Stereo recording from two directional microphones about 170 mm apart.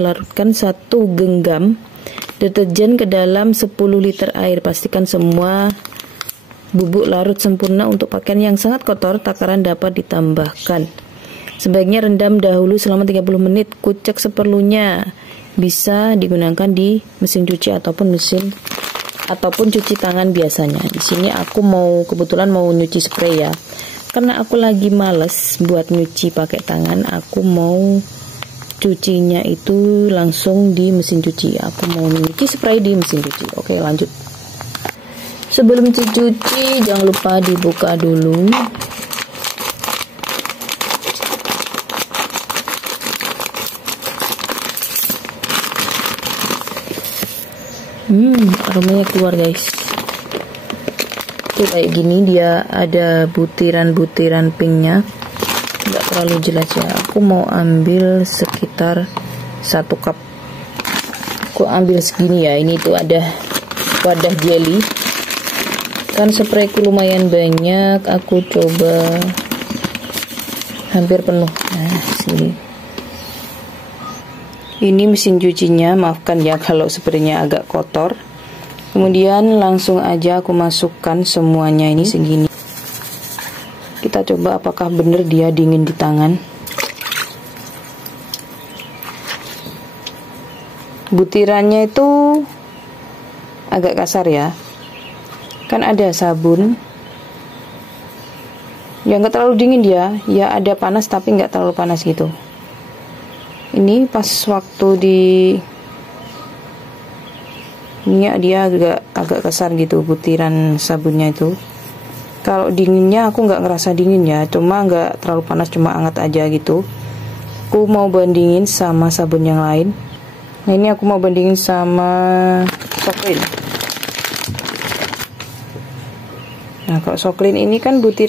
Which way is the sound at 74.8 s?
5° left (ahead or behind).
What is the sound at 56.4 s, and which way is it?
Speech, 20° right (ahead or behind).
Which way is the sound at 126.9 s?
10° left (ahead or behind).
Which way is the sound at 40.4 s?
Centre (ahead or behind).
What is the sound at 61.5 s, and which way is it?
Speech, 25° right (ahead or behind).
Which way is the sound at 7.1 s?
45° right (ahead or behind).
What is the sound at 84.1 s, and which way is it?
Speech, 5° right (ahead or behind).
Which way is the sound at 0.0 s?
40° right (ahead or behind).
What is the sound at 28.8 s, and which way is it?
Speech, 40° right (ahead or behind).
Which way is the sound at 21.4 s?
20° right (ahead or behind).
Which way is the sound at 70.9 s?
25° right (ahead or behind).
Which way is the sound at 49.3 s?
30° right (ahead or behind).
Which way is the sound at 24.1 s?
35° right (ahead or behind).